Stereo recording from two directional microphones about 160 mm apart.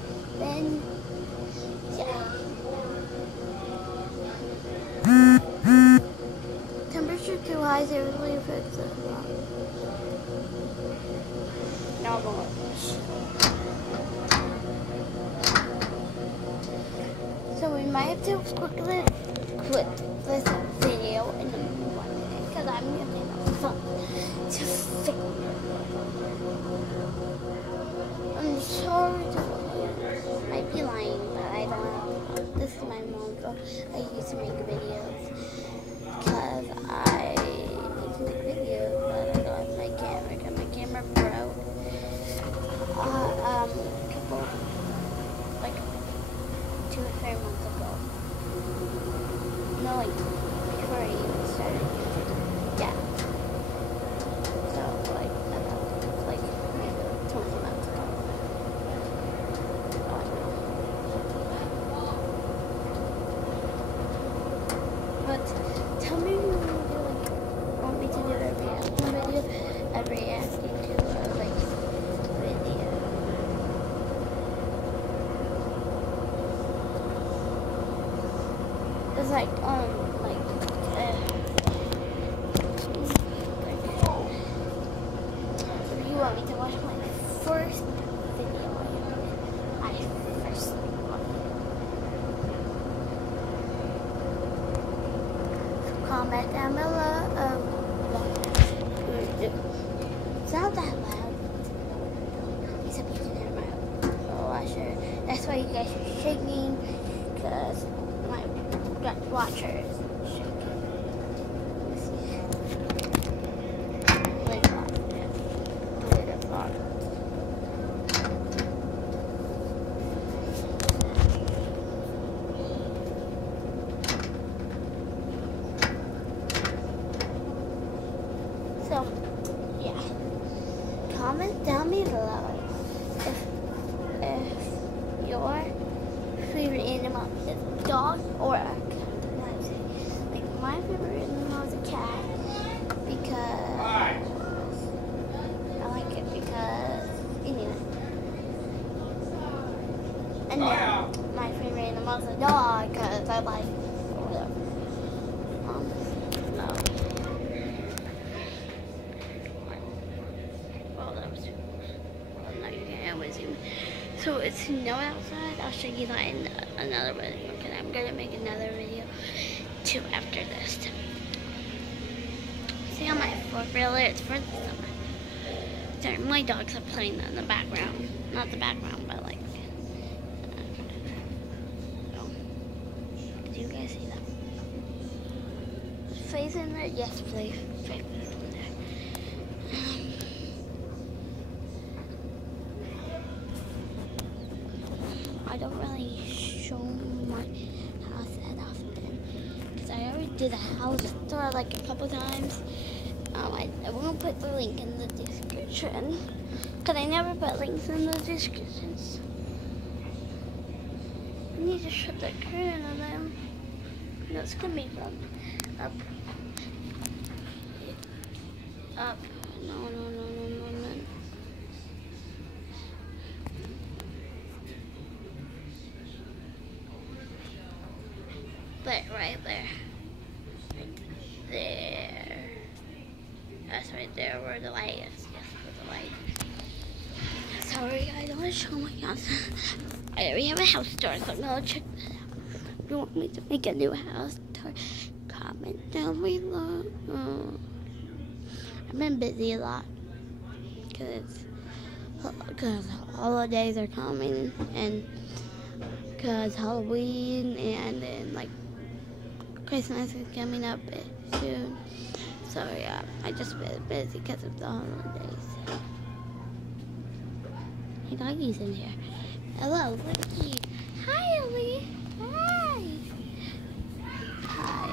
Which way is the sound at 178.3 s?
15° right (ahead or behind).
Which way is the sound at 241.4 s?
5° left (ahead or behind).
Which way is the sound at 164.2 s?
20° right (ahead or behind).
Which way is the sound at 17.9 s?
Centre (ahead or behind).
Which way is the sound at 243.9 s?
15° right (ahead or behind).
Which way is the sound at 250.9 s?
5° right (ahead or behind).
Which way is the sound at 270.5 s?
25° right (ahead or behind).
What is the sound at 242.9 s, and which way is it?
Speech, 15° right (ahead or behind).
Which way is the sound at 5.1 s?
40° left (ahead or behind).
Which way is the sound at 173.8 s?
25° right (ahead or behind).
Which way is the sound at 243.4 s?
10° left (ahead or behind).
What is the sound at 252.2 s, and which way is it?
A woman's voice, 5° right (ahead or behind).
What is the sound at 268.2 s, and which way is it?
A woman's voice, 10° right (ahead or behind).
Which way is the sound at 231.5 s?
10° right (ahead or behind).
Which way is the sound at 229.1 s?
15° right (ahead or behind).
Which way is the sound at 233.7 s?
15° right (ahead or behind).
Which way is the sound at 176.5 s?
25° right (ahead or behind).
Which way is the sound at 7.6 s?
5° right (ahead or behind).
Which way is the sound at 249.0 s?
5° right (ahead or behind).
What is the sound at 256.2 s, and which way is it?
Music, 5° left (ahead or behind).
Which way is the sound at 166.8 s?
35° right (ahead or behind).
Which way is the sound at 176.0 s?
10° right (ahead or behind).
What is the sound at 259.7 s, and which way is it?
A woman's voice, 10° right (ahead or behind).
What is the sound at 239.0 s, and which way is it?
Speech, 10° right (ahead or behind).